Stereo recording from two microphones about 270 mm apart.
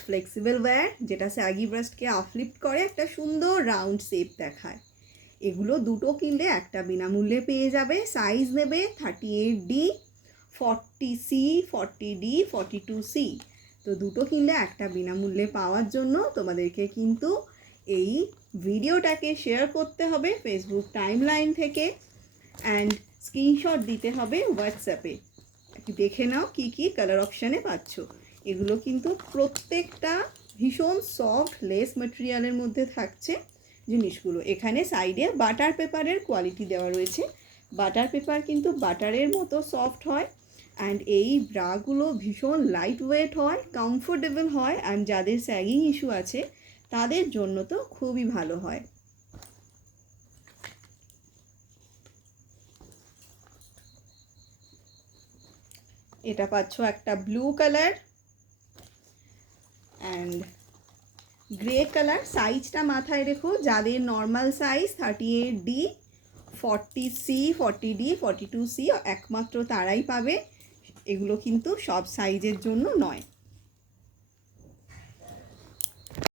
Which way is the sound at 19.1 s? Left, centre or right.
Centre.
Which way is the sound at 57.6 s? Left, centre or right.
Left.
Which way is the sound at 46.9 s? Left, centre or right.
Centre.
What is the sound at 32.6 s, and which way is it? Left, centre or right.
Speech, centre.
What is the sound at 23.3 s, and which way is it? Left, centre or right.
Speech, centre.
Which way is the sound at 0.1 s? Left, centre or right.
Centre.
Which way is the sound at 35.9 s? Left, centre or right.
Centre.